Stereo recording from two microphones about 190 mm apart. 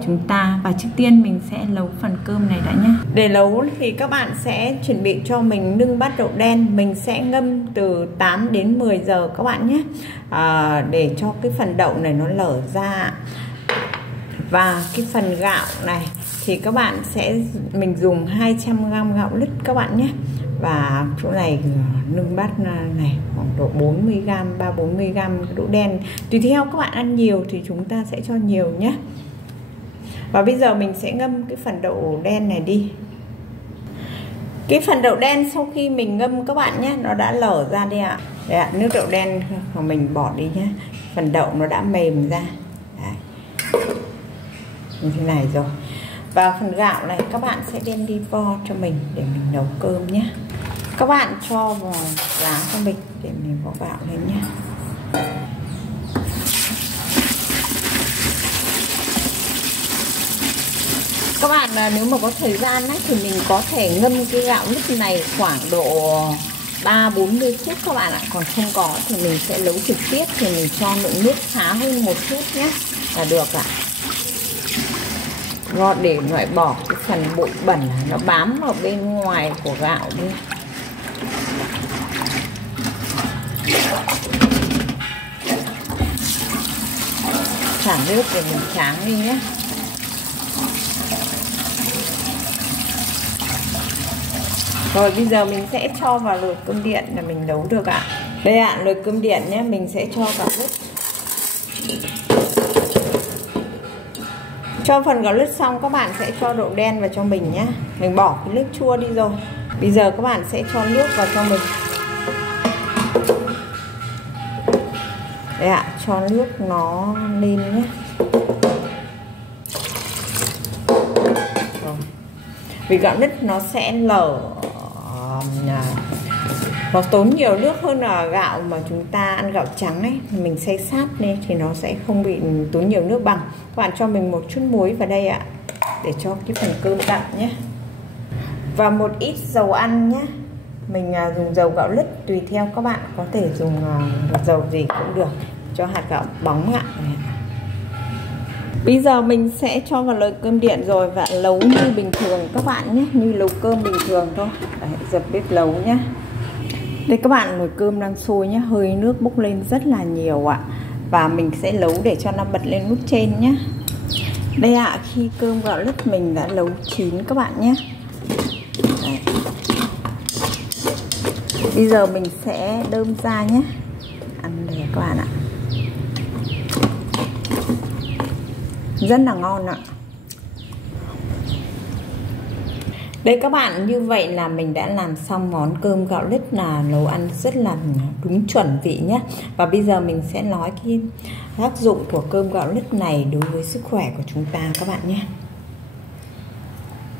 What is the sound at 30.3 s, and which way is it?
A woman's voice, 35° left (ahead or behind).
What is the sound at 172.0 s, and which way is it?
A woman's voice, 15° left (ahead or behind).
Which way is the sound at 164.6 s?
20° left (ahead or behind).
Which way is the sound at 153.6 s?
15° left (ahead or behind).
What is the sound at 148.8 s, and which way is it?
A woman's voice, 25° left (ahead or behind).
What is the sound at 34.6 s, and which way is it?
A woman's voice, 30° left (ahead or behind).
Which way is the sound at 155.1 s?
10° left (ahead or behind).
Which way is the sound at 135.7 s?
40° left (ahead or behind).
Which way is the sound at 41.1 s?
30° left (ahead or behind).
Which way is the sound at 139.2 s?
15° left (ahead or behind).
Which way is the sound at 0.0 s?
Centre (ahead or behind).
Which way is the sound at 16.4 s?
30° left (ahead or behind).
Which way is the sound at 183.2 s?
30° left (ahead or behind).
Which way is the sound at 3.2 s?
35° left (ahead or behind).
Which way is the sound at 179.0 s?
15° left (ahead or behind).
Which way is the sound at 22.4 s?
35° left (ahead or behind).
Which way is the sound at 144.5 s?
30° left (ahead or behind).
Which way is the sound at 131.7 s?
35° left (ahead or behind).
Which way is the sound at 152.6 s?
15° left (ahead or behind).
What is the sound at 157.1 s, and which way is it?
A woman's voice, 10° left (ahead or behind).